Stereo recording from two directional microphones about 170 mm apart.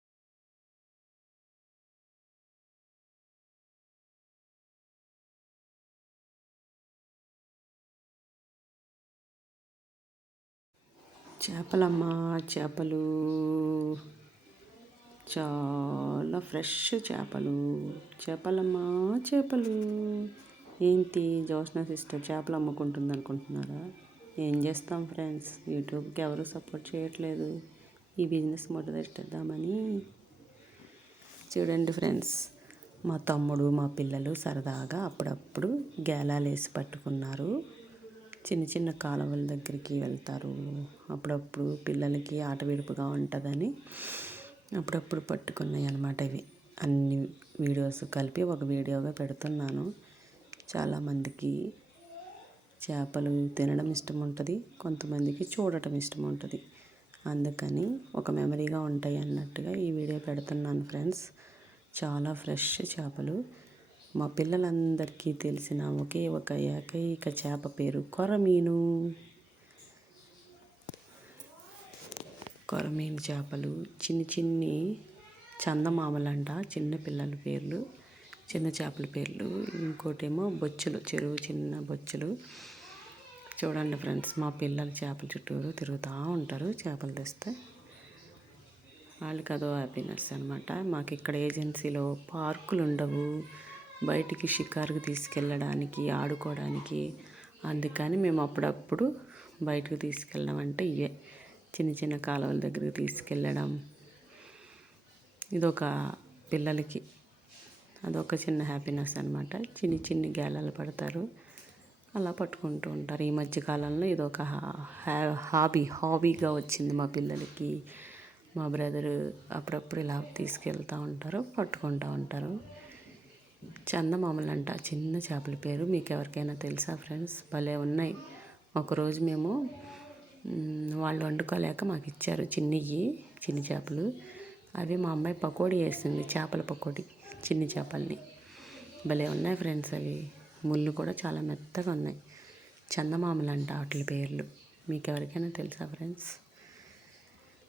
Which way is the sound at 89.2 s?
5° right (ahead or behind).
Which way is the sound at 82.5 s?
Centre (ahead or behind).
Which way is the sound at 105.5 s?
10° right (ahead or behind).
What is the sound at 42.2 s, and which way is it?
Speech, 20° right (ahead or behind).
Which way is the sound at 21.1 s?
15° right (ahead or behind).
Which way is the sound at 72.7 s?
Centre (ahead or behind).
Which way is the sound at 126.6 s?
15° right (ahead or behind).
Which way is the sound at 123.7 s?
10° right (ahead or behind).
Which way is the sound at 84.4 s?
10° right (ahead or behind).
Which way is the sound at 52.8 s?
10° right (ahead or behind).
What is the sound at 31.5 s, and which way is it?
A woman's voice, 20° right (ahead or behind).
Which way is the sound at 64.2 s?
15° right (ahead or behind).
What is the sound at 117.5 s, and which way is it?
A woman's voice, 10° right (ahead or behind).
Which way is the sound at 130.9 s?
10° right (ahead or behind).